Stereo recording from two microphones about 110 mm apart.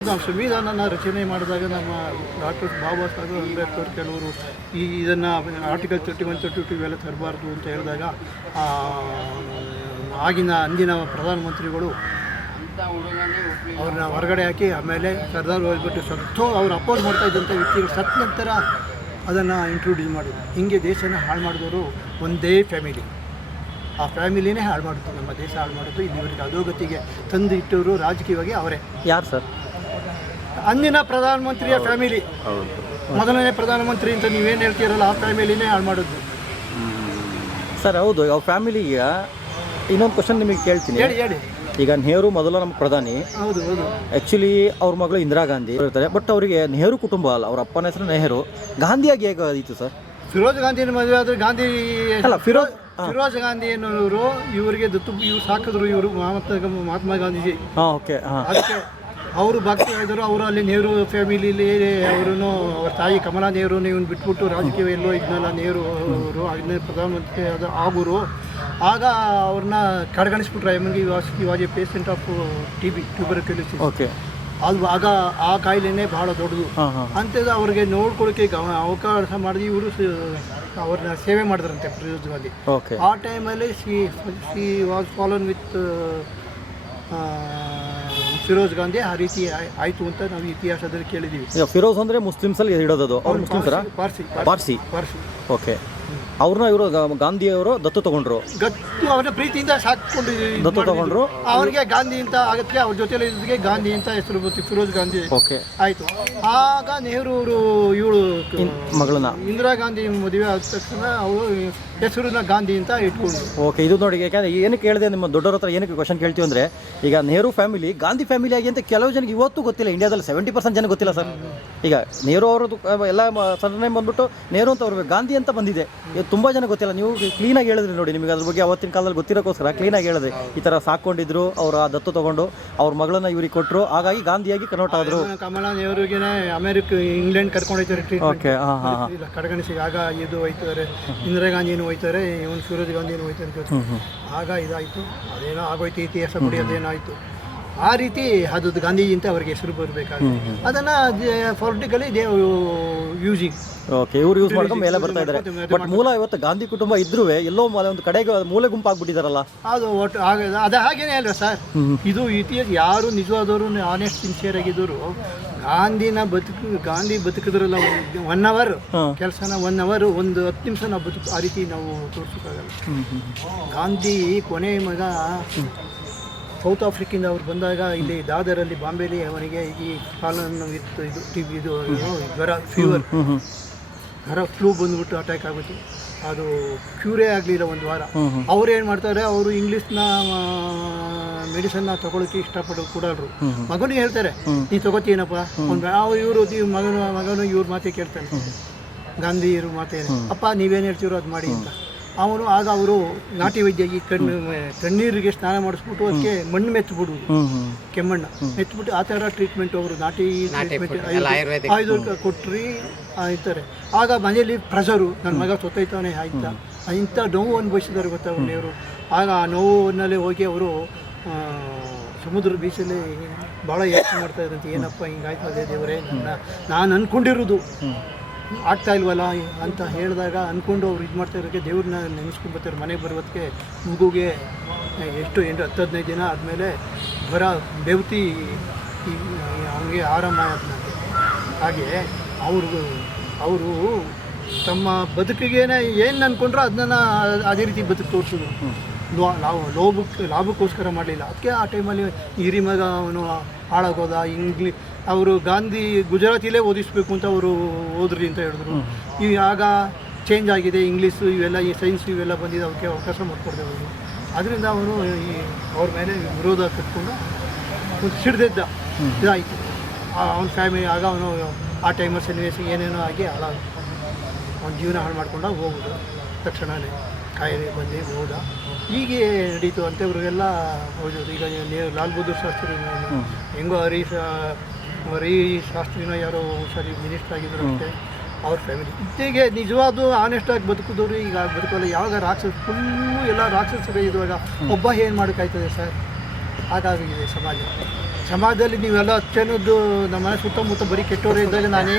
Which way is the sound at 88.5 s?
10° right (ahead or behind).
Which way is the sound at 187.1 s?
10° right (ahead or behind).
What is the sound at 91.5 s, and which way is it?
Speech, 30° left (ahead or behind).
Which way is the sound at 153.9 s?
30° left (ahead or behind).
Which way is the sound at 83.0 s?
10° right (ahead or behind).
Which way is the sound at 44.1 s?
25° left (ahead or behind).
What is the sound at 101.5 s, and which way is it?
A man's voice, 10° right (ahead or behind).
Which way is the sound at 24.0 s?
10° right (ahead or behind).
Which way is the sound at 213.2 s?
10° right (ahead or behind).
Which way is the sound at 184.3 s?
10° right (ahead or behind).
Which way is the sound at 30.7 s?
10° right (ahead or behind).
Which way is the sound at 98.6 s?
10° right (ahead or behind).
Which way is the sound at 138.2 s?
20° left (ahead or behind).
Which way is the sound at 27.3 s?
10° right (ahead or behind).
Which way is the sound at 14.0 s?
10° right (ahead or behind).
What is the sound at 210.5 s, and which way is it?
A man's voice, centre (ahead or behind).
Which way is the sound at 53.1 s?
10° right (ahead or behind).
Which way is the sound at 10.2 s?
10° right (ahead or behind).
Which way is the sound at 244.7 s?
10° right (ahead or behind).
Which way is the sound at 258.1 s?
10° right (ahead or behind).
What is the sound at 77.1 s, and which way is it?
Speech, 10° right (ahead or behind).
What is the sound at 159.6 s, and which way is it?
Speech, 10° right (ahead or behind).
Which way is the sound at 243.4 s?
10° right (ahead or behind).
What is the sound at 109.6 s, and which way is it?
A man's voice, 10° right (ahead or behind).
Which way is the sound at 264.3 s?
10° right (ahead or behind).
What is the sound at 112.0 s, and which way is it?
A man's voice, 10° right (ahead or behind).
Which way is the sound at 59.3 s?
10° right (ahead or behind).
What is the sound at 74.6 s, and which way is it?
Speech, 10° right (ahead or behind).